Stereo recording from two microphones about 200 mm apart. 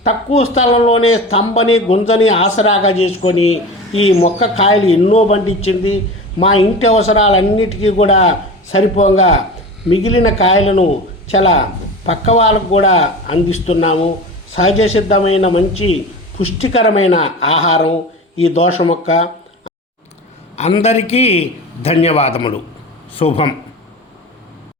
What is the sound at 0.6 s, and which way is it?
Speech, 30° left (ahead or behind).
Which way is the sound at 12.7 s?
30° left (ahead or behind).